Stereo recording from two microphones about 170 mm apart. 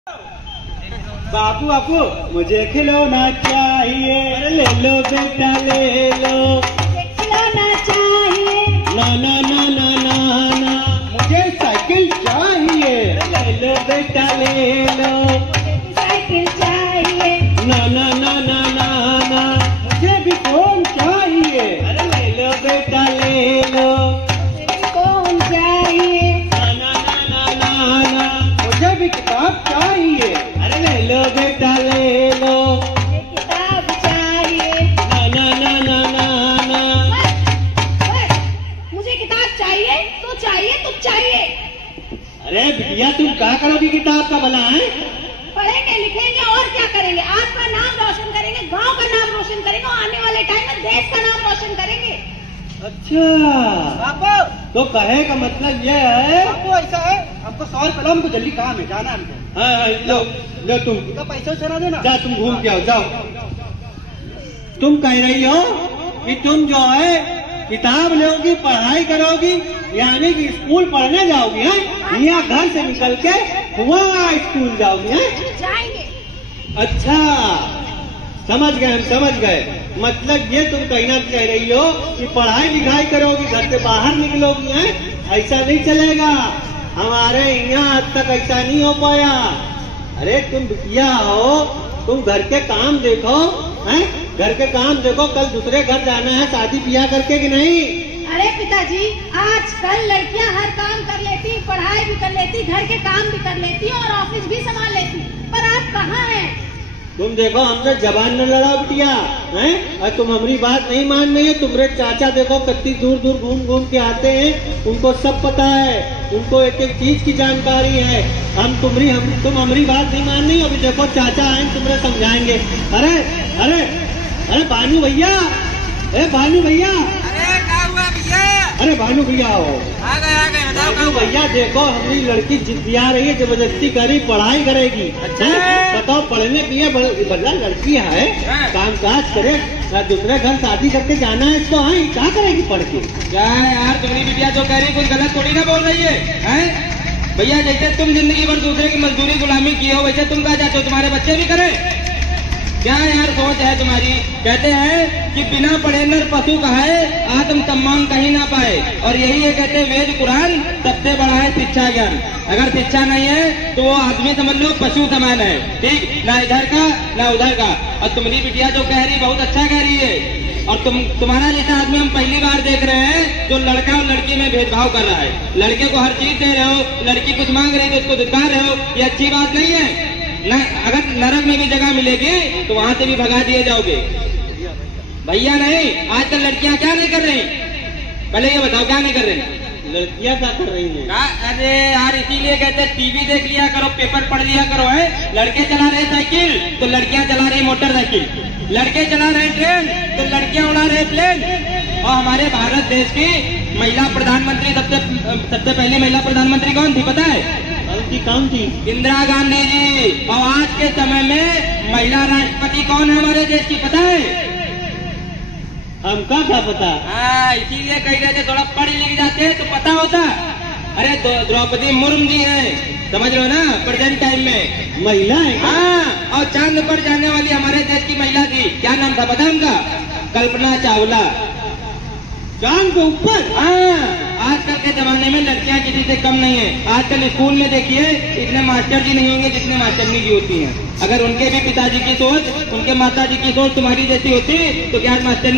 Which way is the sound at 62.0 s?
30° left (ahead or behind).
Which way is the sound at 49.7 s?
30° left (ahead or behind).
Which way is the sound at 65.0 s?
70° left (ahead or behind).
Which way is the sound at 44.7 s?
30° left (ahead or behind).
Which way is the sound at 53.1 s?
30° left (ahead or behind).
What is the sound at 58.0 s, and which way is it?
A man's voice, 30° left (ahead or behind).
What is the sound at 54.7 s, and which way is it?
A man's voice, 30° left (ahead or behind).